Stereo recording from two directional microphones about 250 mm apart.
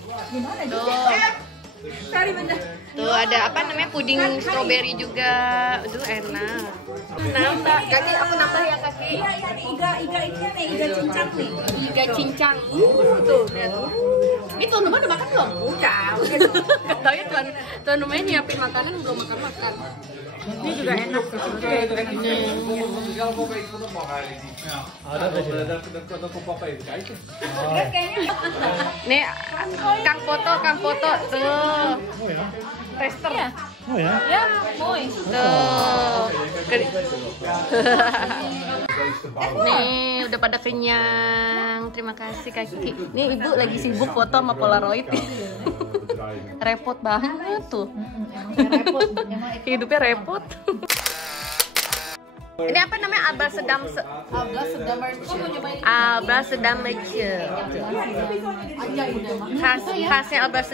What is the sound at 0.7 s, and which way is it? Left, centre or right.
A woman's voice, centre.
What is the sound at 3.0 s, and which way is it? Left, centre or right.
A woman's voice, centre.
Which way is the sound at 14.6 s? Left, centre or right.
Centre.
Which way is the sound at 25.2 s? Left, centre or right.
Centre.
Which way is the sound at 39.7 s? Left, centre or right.
Centre.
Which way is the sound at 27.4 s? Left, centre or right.
Centre.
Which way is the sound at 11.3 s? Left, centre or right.
Right.